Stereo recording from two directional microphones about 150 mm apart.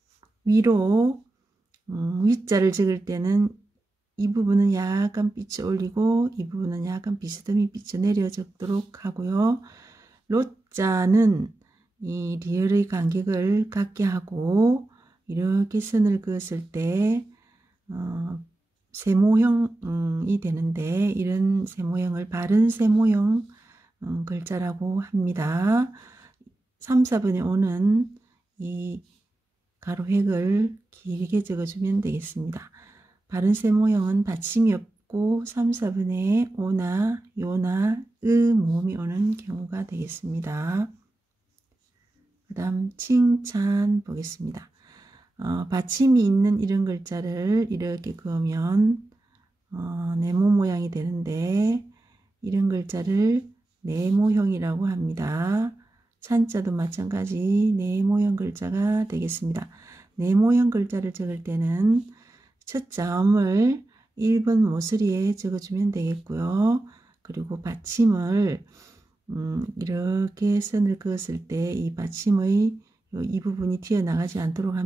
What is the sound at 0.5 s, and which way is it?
Speech, 20° right (ahead or behind).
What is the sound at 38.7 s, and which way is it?
Speech, 15° right (ahead or behind).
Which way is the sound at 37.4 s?
20° right (ahead or behind).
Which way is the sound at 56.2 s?
20° right (ahead or behind).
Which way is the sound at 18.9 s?
15° right (ahead or behind).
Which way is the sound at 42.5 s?
15° right (ahead or behind).